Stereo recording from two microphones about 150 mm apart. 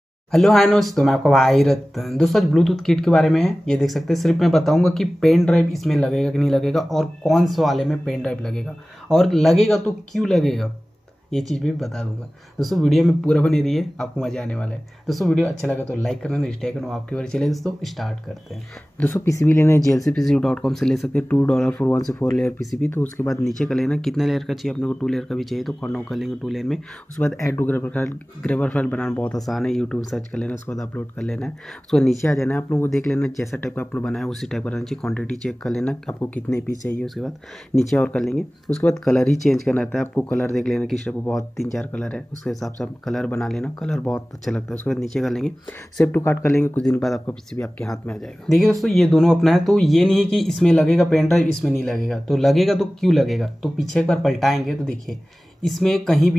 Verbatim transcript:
Hello hi दोस्तों, मैं आपका भाई रतन। दोस्तों आज ब्लूटूथ किट के बारे में है, ये देख सकते हैं। सिर्फ मैं बताऊंगा कि पेन ड्राइव इसमें लगेगा कि नहीं लगेगा और कौन से वाले में पेन ड्राइव लगेगा और लगेगा तो क्यों लगेगा, ये चीज़ भी बता दूंगा। दोस्तों वीडियो में पूरा बने रहिए, आपको मजा आने वाला है। दोस्तों वीडियो अच्छा लगा तो लाइक करना, स्टे करना आपकी बारे। चलिए दोस्तों स्टार्ट करते हैं। दोस्तों पीसीबी लेना है J L C P C B dot com से ले सकते हैं। टू डॉलर फॉर वन से फोर लेयर पीसीबी। तो उसके बाद नीचे का लेना, कितना लेयर का चाहिए अपने को, टू लेयर का भी चाहिए तो कॉन्डाउन कर लेंगे टू लेयर में। उसके बाद add to graver file, graver file बनाना बहुत आसान है, यूट्यूब सर्च कर लेना, उसके बाद अपलोड कर लेना है। उसके बाद नीचे आ जाना है, आप लोगों को देख लेना जैसा टाइप का आप लोग बनाया उसी टाइप का रहना चाहिए। क्वान्टिटी चेक कर लेना आपको कितने पीस चाहिए, उसके बाद नीचे और कर लेंगे। उसके बाद कलर ही चेंज करना रहता है आपको, कलर देख लेना किस टाइप का, बहुत तीन चार कलर है, उसके हिसाब से आप कलर बना लेना, कलर बहुत अच्छा लगता है। उसके बाद नीचे कर लेंगे, सेव टू कार्ट कर लेंगे, कुछ दिन बाद आपका पीसीबी आपके हाथ में आ जाएगा। देखिए दोस्तों ये दोनों अपना है, तो ये नहीं है कि इसमें लगेगा पेन ड्राइव इसमें नहीं लगेगा, तो लगेगा तो क्यों लगेगा। तो पीछे एक बार पलटाएंगे तो देखिए इसमें कहीं भी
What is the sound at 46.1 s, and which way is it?
Speech, 15° left (ahead or behind).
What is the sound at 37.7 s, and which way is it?
Speech, 5° left (ahead or behind).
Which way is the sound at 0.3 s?
Centre (ahead or behind).